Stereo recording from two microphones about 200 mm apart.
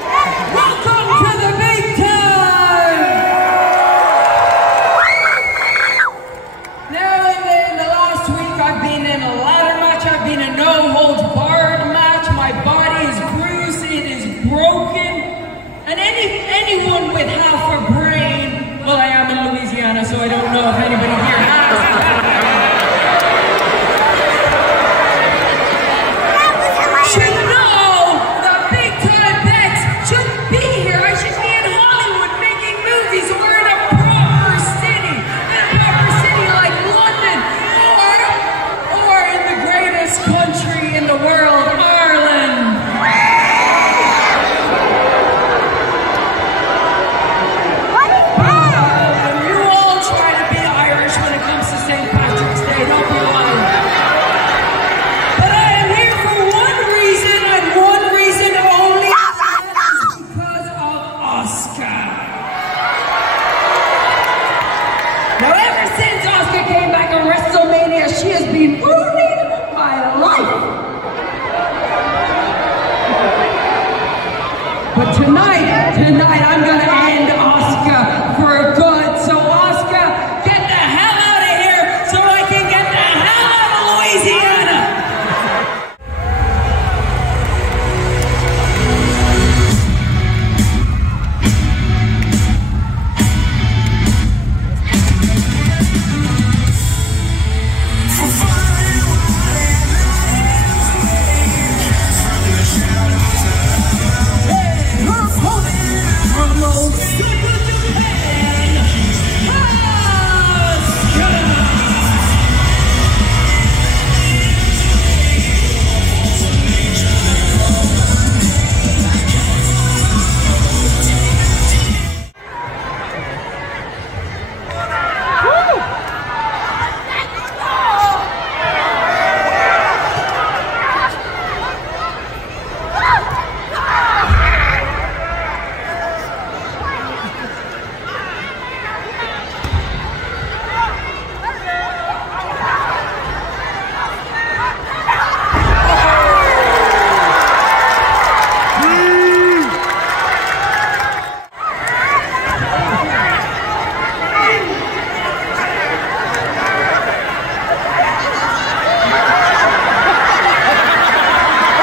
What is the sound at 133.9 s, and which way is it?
Music, centre (ahead or behind).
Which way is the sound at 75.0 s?
Centre (ahead or behind).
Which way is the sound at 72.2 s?
Centre (ahead or behind).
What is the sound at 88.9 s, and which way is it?
Music, centre (ahead or behind).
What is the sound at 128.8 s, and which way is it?
Run, centre (ahead or behind).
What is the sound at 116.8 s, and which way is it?
Music, 30° right (ahead or behind).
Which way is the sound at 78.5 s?
55° right (ahead or behind).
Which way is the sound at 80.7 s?
35° right (ahead or behind).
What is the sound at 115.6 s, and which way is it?
Music, centre (ahead or behind).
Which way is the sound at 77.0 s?
Centre (ahead or behind).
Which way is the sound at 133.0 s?
Centre (ahead or behind).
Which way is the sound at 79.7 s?
Centre (ahead or behind).